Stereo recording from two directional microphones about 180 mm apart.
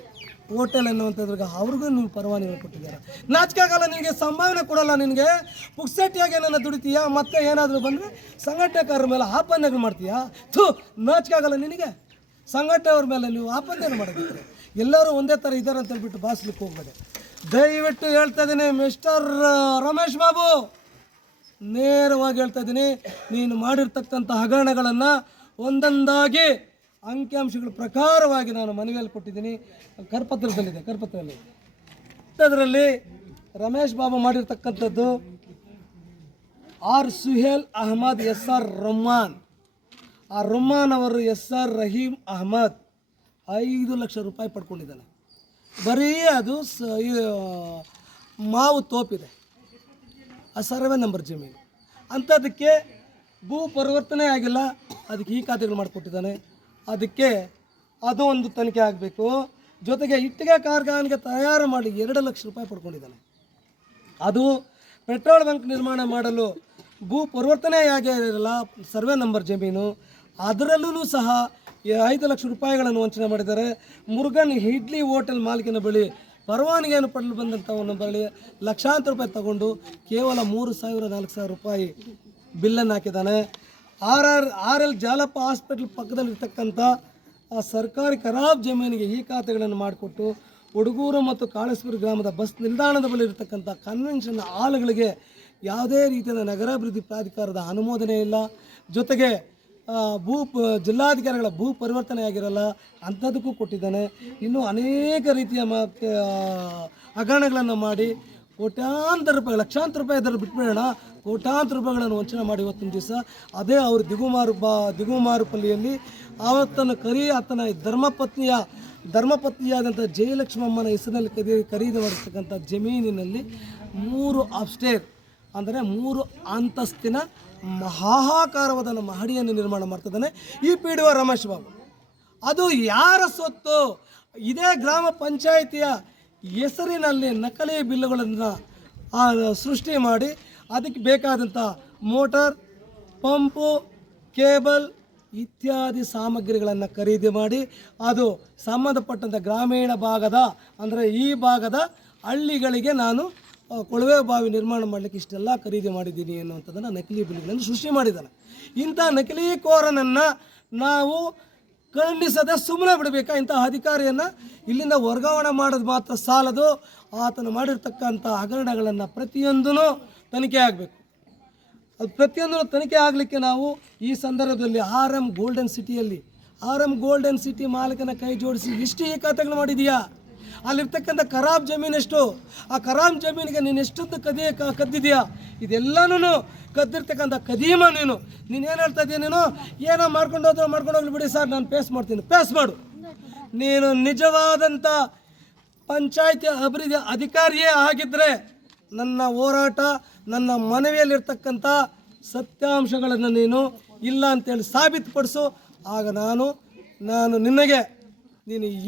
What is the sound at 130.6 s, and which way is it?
A man's voice, 20° left (ahead or behind).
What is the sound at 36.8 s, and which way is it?
A man's voice, centre (ahead or behind).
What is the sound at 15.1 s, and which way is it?
Speech, 15° left (ahead or behind).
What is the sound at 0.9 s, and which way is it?
Speech, 15° left (ahead or behind).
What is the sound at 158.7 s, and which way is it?
A man's voice, 5° left (ahead or behind).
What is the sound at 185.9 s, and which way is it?
A man's voice, 10° left (ahead or behind).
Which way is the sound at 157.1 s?
15° left (ahead or behind).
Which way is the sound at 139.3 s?
10° left (ahead or behind).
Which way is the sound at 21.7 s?
10° left (ahead or behind).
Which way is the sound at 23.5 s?
10° left (ahead or behind).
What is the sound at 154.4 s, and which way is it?
A man's voice, 5° left (ahead or behind).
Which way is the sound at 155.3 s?
15° left (ahead or behind).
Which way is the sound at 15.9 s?
40° left (ahead or behind).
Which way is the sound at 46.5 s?
10° left (ahead or behind).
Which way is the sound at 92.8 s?
5° left (ahead or behind).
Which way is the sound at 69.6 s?
Centre (ahead or behind).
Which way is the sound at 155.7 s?
5° left (ahead or behind).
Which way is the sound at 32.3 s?
5° left (ahead or behind).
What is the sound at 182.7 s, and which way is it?
Speech, 15° left (ahead or behind).